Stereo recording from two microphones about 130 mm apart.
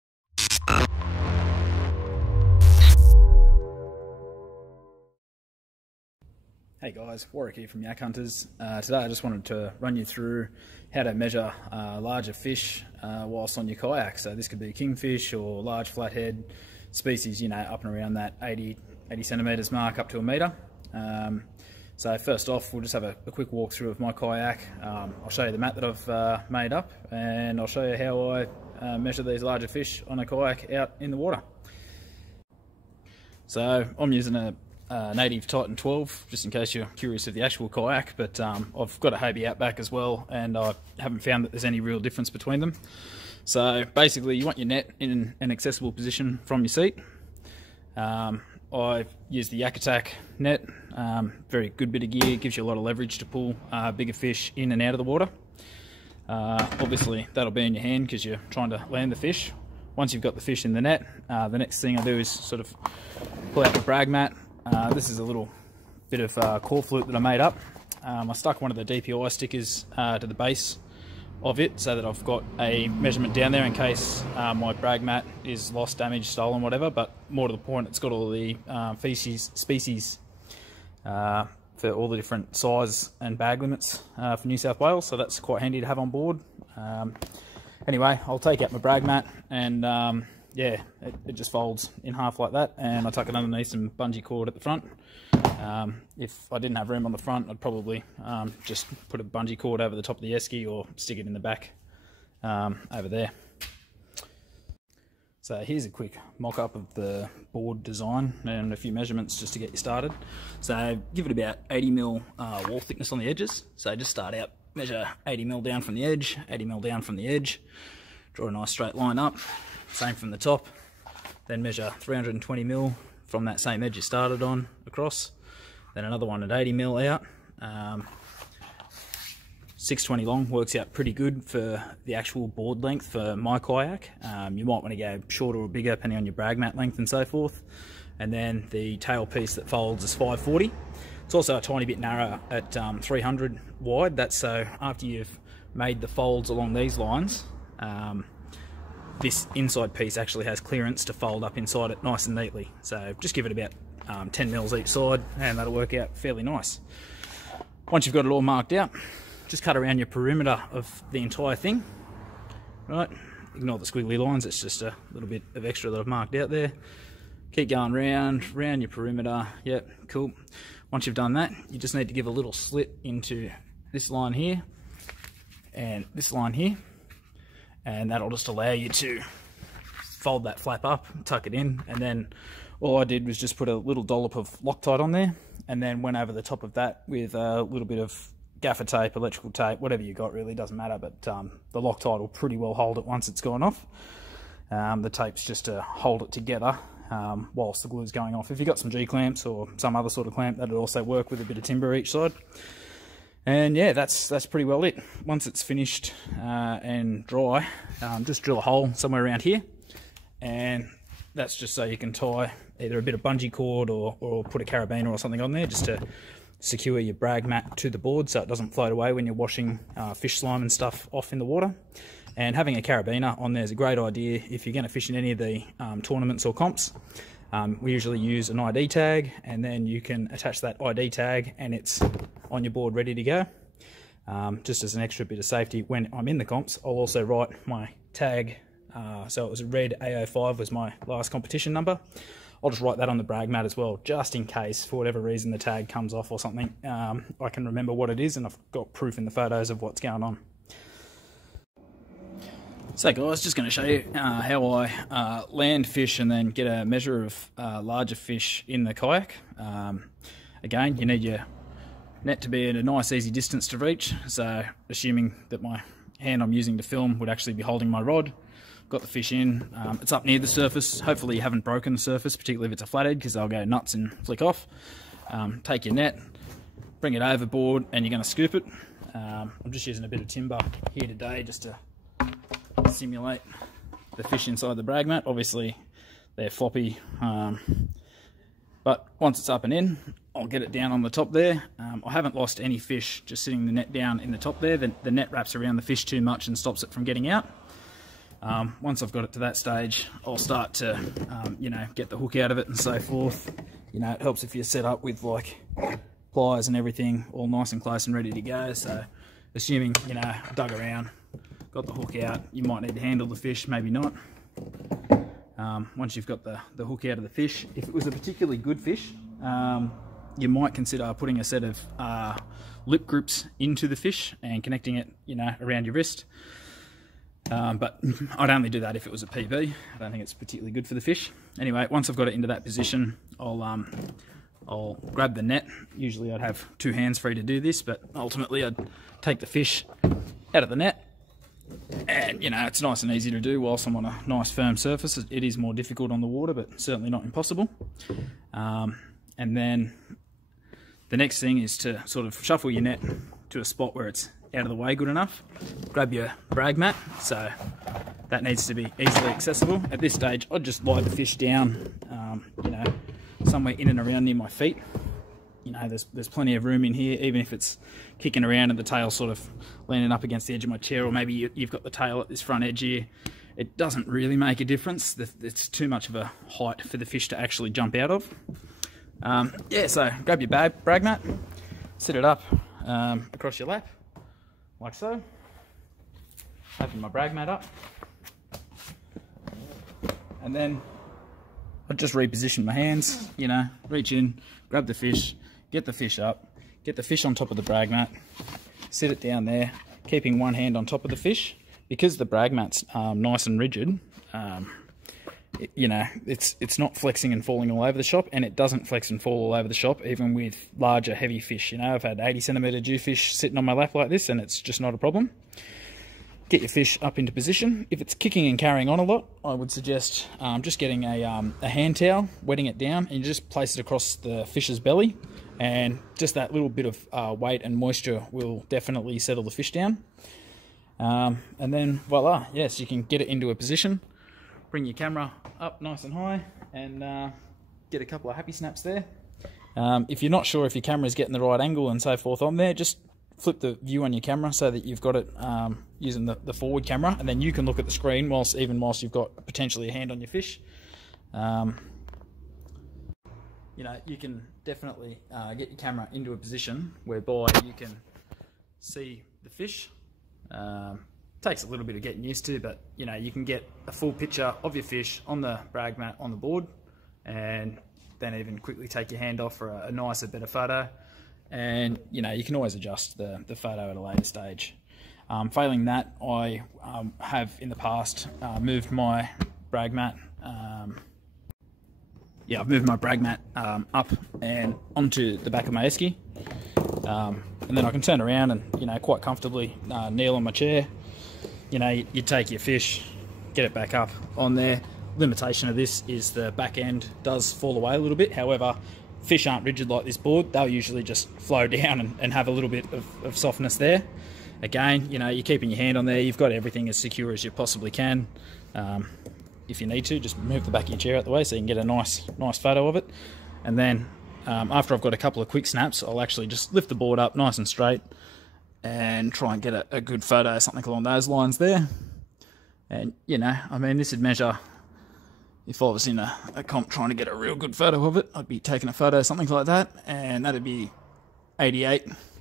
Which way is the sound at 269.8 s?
15° left (ahead or behind).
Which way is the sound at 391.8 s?
25° right (ahead or behind).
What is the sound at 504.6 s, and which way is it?
Speech, centre (ahead or behind).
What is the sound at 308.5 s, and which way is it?
Speech, 10° left (ahead or behind).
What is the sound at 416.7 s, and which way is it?
Speech, 20° right (ahead or behind).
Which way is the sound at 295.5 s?
Centre (ahead or behind).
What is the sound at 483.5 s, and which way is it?
Speech, 20° right (ahead or behind).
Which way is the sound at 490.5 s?
15° left (ahead or behind).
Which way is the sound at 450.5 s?
Centre (ahead or behind).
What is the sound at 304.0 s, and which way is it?
Speech, 10° left (ahead or behind).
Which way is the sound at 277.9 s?
Centre (ahead or behind).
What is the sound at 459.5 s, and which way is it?
Speech, 20° right (ahead or behind).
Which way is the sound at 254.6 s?
Centre (ahead or behind).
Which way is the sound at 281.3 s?
20° left (ahead or behind).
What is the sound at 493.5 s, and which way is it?
Speech, 15° left (ahead or behind).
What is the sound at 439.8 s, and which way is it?
Speech, centre (ahead or behind).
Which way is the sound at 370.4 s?
5° right (ahead or behind).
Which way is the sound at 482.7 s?
10° right (ahead or behind).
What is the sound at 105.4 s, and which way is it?
Speech, centre (ahead or behind).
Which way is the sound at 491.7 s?
15° right (ahead or behind).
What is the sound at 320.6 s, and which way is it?
Speech, centre (ahead or behind).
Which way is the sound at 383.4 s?
25° right (ahead or behind).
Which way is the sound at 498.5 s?
5° right (ahead or behind).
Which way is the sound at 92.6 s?
20° right (ahead or behind).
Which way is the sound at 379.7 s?
25° left (ahead or behind).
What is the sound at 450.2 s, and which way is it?
Speech, 15° left (ahead or behind).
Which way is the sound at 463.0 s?
20° right (ahead or behind).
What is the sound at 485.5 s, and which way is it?
Speech, 15° right (ahead or behind).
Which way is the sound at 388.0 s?
10° left (ahead or behind).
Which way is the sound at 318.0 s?
20° left (ahead or behind).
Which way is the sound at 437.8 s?
25° right (ahead or behind).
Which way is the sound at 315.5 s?
5° right (ahead or behind).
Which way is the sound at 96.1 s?
30° right (ahead or behind).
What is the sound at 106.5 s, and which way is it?
Speech, centre (ahead or behind).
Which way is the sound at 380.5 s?
Centre (ahead or behind).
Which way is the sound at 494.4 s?
25° left (ahead or behind).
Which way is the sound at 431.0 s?
15° left (ahead or behind).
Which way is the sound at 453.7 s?
15° left (ahead or behind).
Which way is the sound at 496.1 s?
15° right (ahead or behind).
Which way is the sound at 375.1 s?
15° left (ahead or behind).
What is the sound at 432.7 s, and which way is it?
Speech, 5° right (ahead or behind).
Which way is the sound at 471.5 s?
5° right (ahead or behind).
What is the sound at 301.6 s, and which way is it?
Speech, 10° left (ahead or behind).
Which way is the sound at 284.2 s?
10° left (ahead or behind).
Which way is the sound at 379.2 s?
Centre (ahead or behind).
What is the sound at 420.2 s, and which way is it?
Speech, 5° right (ahead or behind).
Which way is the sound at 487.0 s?
Centre (ahead or behind).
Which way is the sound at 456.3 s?
10° left (ahead or behind).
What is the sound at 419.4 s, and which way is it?
Speech, 15° left (ahead or behind).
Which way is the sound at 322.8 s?
10° left (ahead or behind).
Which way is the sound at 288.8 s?
Centre (ahead or behind).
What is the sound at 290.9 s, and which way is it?
Speech, centre (ahead or behind).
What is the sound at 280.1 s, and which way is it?
Speech, 20° right (ahead or behind).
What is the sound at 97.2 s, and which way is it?
Speech, 5° right (ahead or behind).